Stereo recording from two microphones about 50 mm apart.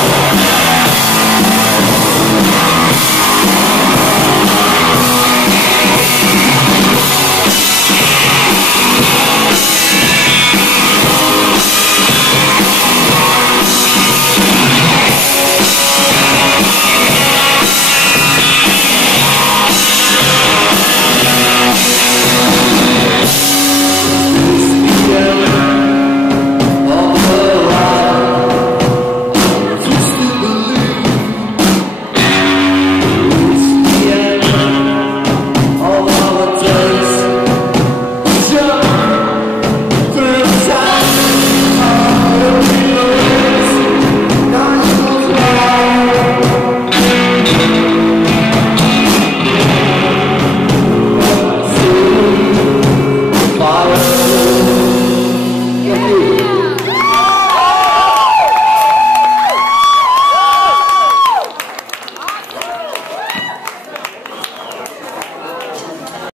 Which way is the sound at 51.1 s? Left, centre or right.
Right.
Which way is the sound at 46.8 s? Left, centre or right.
Centre.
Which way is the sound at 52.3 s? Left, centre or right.
Centre.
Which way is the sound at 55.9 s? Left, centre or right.
Centre.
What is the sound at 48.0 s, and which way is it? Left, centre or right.
Music, centre.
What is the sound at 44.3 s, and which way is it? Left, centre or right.
Music, right.